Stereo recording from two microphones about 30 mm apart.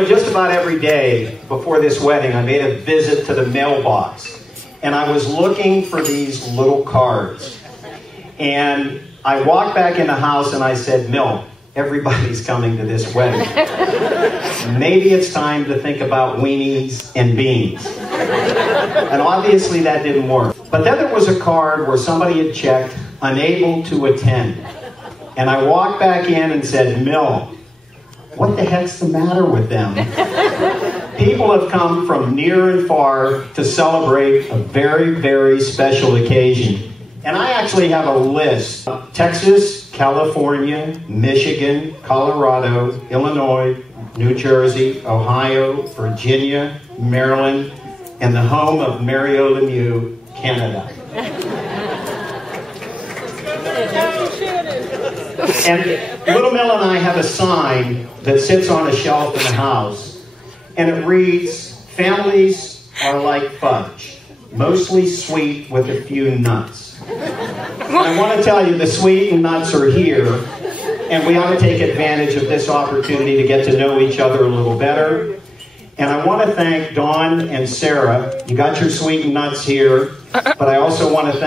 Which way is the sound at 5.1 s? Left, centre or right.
Centre.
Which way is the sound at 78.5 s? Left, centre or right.
Centre.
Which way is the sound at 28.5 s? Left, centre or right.
Centre.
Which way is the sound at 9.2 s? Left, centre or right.
Left.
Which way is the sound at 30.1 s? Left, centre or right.
Centre.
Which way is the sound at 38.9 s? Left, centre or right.
Centre.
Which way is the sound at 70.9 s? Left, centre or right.
Centre.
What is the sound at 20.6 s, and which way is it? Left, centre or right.
A man's voice, centre.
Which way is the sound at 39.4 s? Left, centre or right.
Centre.